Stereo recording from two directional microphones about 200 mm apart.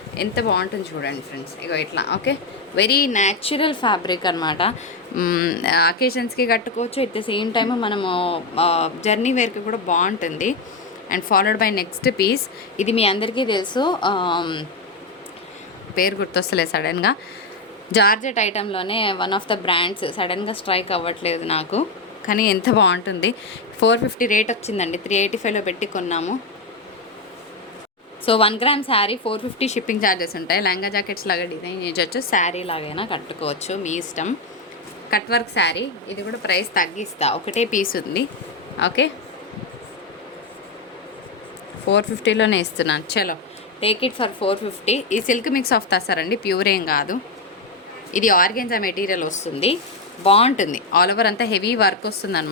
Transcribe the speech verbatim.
ఎంత బాగుంటుంది చూడండి ఫ్రెండ్స్. ఇగో ఇట్లా ఓకే, వెరీ న్యాచురల్ ఫ్యాబ్రిక్ అనమాట. అకేషన్స్కి కట్టుకోవచ్చు, ఎట్ ద సేమ్ టైమ్ మనము జర్నీ వేర్కి కూడా బాగుంటుంది. And followed by next piece, ఇది మీ అందరికీ తెలుసు, పేరు గుర్తొస్తలేదు సడన్గా. Georgette ఐటెంలోనే one of the brands, సడన్గా స్ట్రైక్ అవ్వట్లేదు నాకు, కానీ ఎంత బాగుంటుంది. ఫోర్ ఫిఫ్టీ రేట్ వచ్చిందండి, త్రీ ఎయిటీ ఫైవ్లో పెట్టి కొన్నాము. So one gram sari four fifty shipping charges ఉంటాయి. లంగా జాకెట్స్ లాగా డిజైన్ చేయొచ్చు, శారీ లాగైనా కట్టుకోవచ్చు, మీ ఇష్టం. కట్ వర్క్ శారీ, ఇది కూడా ప్రైస్ తగ్గిస్తా, ఒకటే పీస్ ఉంది ఓకే. ఫోర్ ఫిఫ్టీలోనే ఇస్తున్నాను, చలో take it for four fifty. ఈ సిల్క్ మిక్స్ ఆఫ్ తస్తారండి, ప్యూర్ ఏం కాదు. ఇది ఆర్గెన్జా మెటీరియల్ వస్తుంది, బాగుంటుంది. ఆల్ ఓవర్ అంతా హెవీ వర్క్ వస్తుంది అనమాట.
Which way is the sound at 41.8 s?
60° left (ahead or behind).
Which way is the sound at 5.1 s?
45° left (ahead or behind).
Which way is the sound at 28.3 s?
25° left (ahead or behind).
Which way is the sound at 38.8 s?
65° left (ahead or behind).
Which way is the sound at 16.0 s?
50° left (ahead or behind).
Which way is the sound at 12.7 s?
30° left (ahead or behind).